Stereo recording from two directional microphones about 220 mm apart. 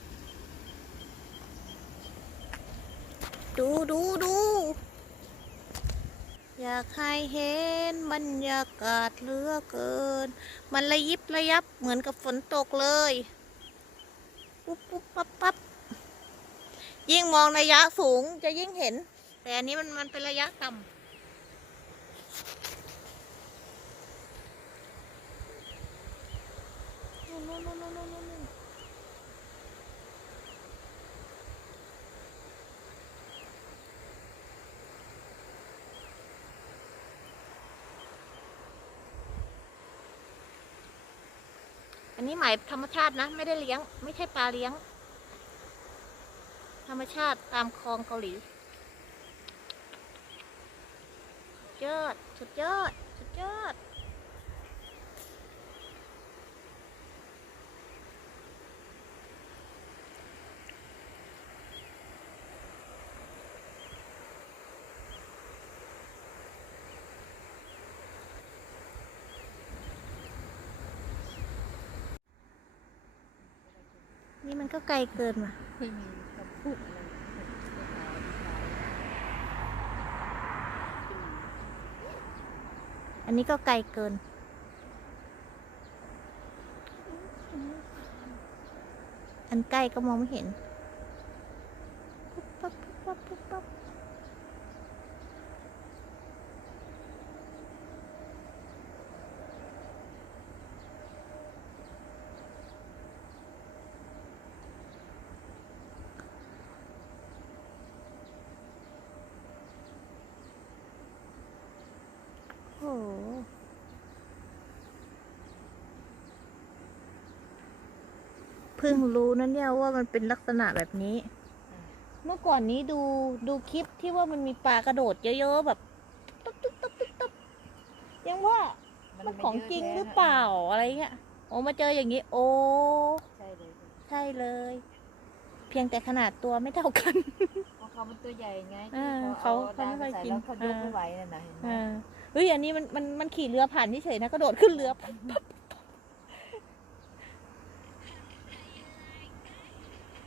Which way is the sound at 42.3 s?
Centre (ahead or behind).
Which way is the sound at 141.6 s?
25° left (ahead or behind).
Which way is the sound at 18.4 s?
10° right (ahead or behind).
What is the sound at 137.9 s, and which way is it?
A woman's voice, 30° left (ahead or behind).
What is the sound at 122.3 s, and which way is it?
Speech, 35° left (ahead or behind).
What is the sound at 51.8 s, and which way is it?
Speech, centre (ahead or behind).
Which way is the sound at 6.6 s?
Centre (ahead or behind).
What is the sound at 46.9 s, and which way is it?
Speech, centre (ahead or behind).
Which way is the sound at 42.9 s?
Centre (ahead or behind).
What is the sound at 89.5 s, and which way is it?
A woman's voice, 5° left (ahead or behind).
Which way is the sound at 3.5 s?
Centre (ahead or behind).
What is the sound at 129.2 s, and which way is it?
A woman's voice, 30° left (ahead or behind).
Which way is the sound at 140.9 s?
35° left (ahead or behind).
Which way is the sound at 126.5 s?
30° left (ahead or behind).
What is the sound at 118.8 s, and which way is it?
Speech, 5° left (ahead or behind).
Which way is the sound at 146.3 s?
30° left (ahead or behind).